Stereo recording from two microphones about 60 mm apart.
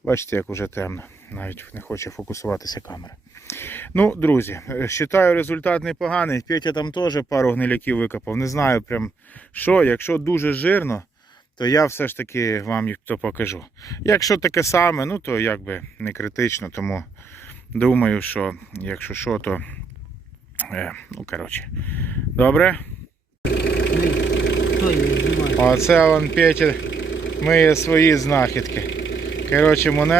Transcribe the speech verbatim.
Бачите, як уже темно. Навіть не хоче фокусуватися камера. Ну, друзі, вважаю, результат непоганий. Петя там теж пару гниляків викопав. Не знаю прям що. Якщо дуже жирно, то я все ж таки вам їх то покажу. Якщо таке саме, ну то якби не критично. Тому думаю, що якщо що, то... Е, ну, коротше. Добре? Оце вон Петя миє свої знахідки. Коротше, монет.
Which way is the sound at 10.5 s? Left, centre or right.
Left.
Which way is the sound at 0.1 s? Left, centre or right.
Left.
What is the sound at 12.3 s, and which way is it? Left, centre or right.
Speech, left.